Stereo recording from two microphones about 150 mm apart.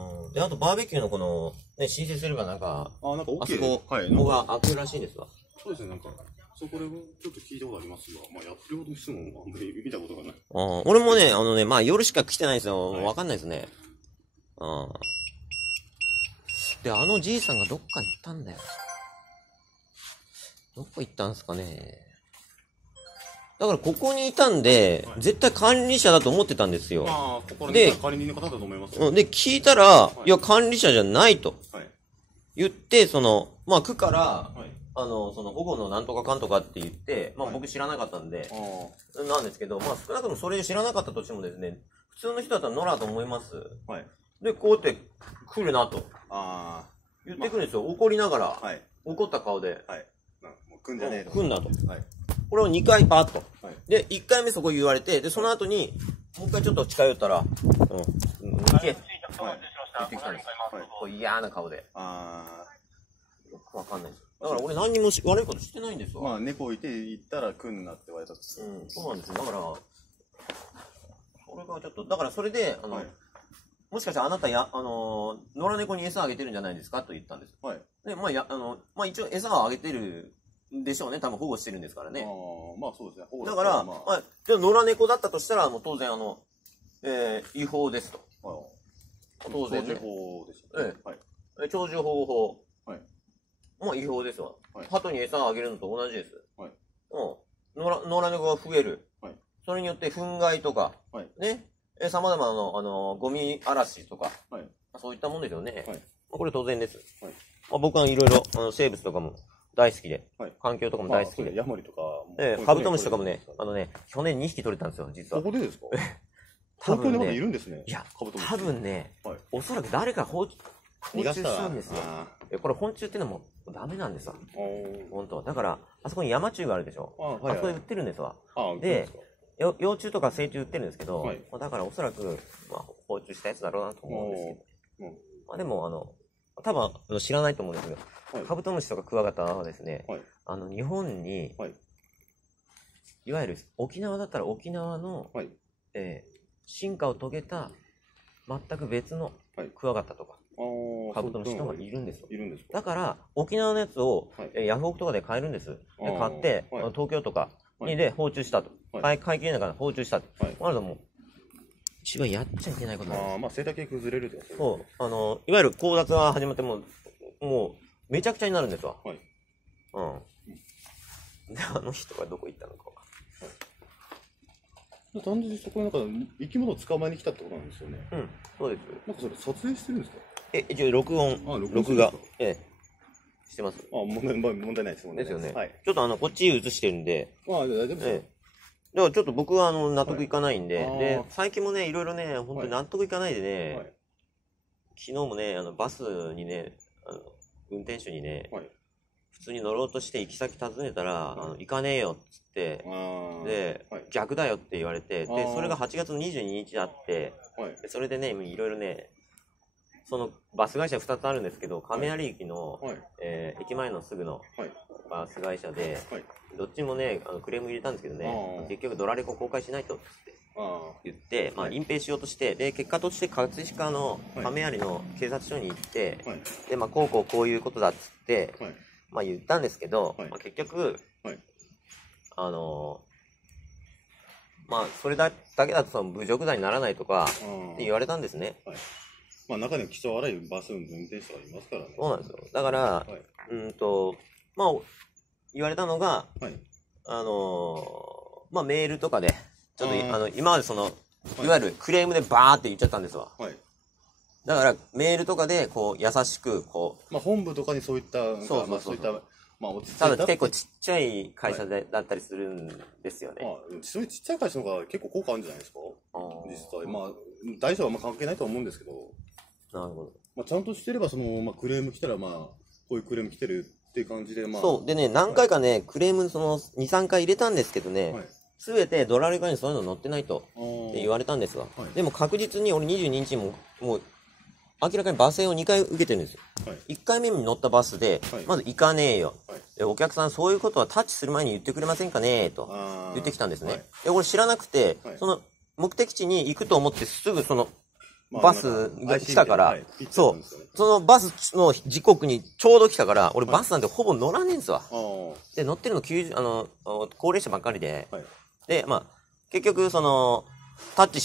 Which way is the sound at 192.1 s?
15° right (ahead or behind).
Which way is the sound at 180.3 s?
15° left (ahead or behind).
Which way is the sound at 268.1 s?
15° left (ahead or behind).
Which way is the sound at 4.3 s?
20° right (ahead or behind).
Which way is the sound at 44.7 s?
15° right (ahead or behind).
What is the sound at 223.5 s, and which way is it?
Speech, 15° left (ahead or behind).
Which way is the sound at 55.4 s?
Centre (ahead or behind).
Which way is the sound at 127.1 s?
5° right (ahead or behind).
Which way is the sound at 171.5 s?
15° left (ahead or behind).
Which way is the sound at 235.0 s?
15° left (ahead or behind).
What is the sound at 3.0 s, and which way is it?
Speech, 25° left (ahead or behind).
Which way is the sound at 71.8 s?
20° right (ahead or behind).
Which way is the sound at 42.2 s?
10° right (ahead or behind).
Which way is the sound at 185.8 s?
5° left (ahead or behind).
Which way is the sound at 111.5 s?
15° right (ahead or behind).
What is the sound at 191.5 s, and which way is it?
Speech, 5° left (ahead or behind).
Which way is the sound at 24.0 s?
5° left (ahead or behind).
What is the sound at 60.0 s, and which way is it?
Speech, 10° left (ahead or behind).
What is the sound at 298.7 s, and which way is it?
Speech, 15° right (ahead or behind).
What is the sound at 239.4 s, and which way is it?
Speech, 5° left (ahead or behind).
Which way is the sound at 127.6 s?
10° left (ahead or behind).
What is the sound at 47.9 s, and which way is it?
Speech, 15° right (ahead or behind).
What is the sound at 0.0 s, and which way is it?
Speech, 10° right (ahead or behind).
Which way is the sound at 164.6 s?
25° left (ahead or behind).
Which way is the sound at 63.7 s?
10° right (ahead or behind).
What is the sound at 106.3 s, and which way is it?
Speech, 10° left (ahead or behind).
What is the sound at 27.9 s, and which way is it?
A man's voice, 10° right (ahead or behind).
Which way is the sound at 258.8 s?
Centre (ahead or behind).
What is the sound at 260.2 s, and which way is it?
Speech, 15° right (ahead or behind).